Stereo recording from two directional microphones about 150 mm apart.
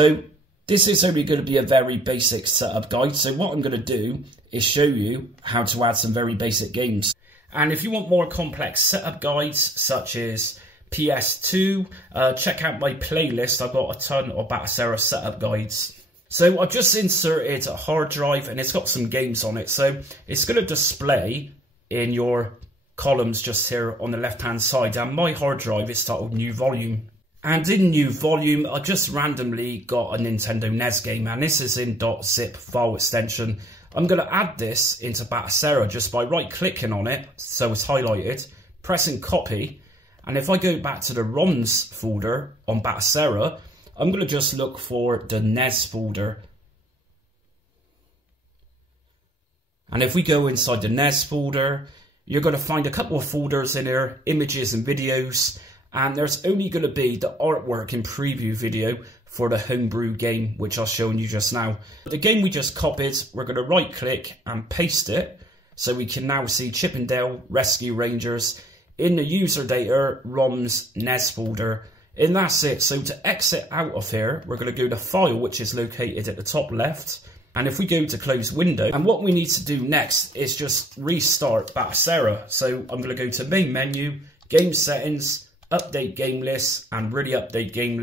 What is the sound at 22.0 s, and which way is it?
Speech, 15° right (ahead or behind).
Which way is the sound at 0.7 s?
35° right (ahead or behind).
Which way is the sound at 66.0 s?
25° right (ahead or behind).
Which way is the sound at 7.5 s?
10° right (ahead or behind).